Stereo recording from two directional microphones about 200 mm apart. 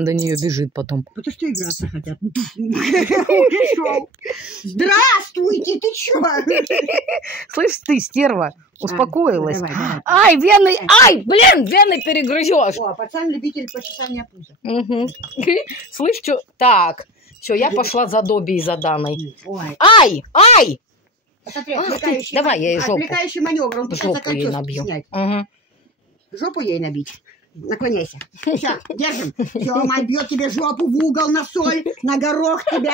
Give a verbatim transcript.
До нее бежит потом. Потому что играться хотят. Здравствуйте, ты чё? Слышь ты, стерва, успокоилась. Давай, давай. Ай, вены, ай, блин, вены перегрызешь. О, пацан любитель почесания пуза. Угу. Слышь, что? Так, все, я пошла за Добби и за Даной. Ой. Ай, ай! Посмотри, Ах, ты, давай я ей жопу. Отвлекающий маневр, он жопу ей набью. Угу. Жопу ей набить. Наклоняйся. Все, держим. Все, мать бьет тебе жопу в угол, на соль, на горох тебя.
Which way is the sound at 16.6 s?
30° left (ahead or behind).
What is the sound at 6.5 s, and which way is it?
Speech, 10° right (ahead or behind).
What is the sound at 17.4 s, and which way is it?
Speech, 45° left (ahead or behind).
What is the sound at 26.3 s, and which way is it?
Speech, 55° left (ahead or behind).